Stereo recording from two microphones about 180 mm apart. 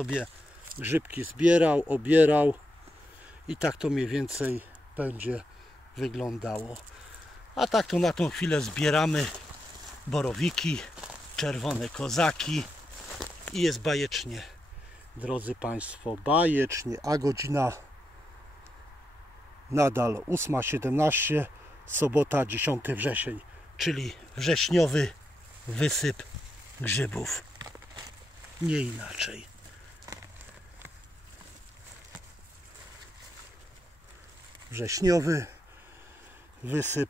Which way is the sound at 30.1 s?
20° right (ahead or behind).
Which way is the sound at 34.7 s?
15° right (ahead or behind).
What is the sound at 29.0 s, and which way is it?
Speech, 5° right (ahead or behind).